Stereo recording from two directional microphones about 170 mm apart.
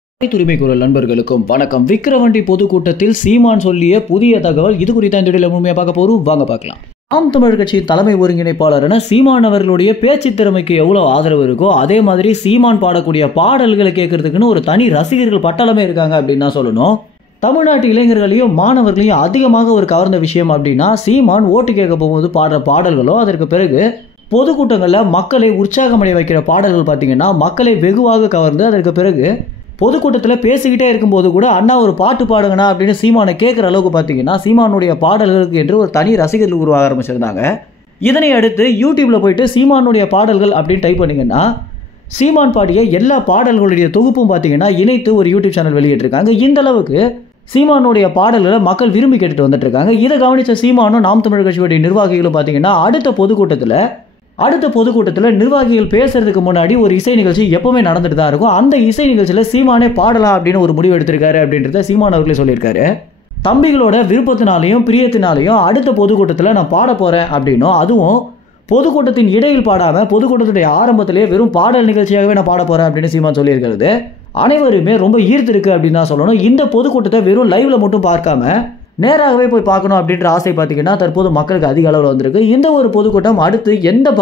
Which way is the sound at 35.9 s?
20° left (ahead or behind).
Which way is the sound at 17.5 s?
45° left (ahead or behind).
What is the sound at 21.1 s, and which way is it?
Speech, 40° left (ahead or behind).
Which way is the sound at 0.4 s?
60° left (ahead or behind).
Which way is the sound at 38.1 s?
15° left (ahead or behind).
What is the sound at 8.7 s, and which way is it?
Speech, 40° left (ahead or behind).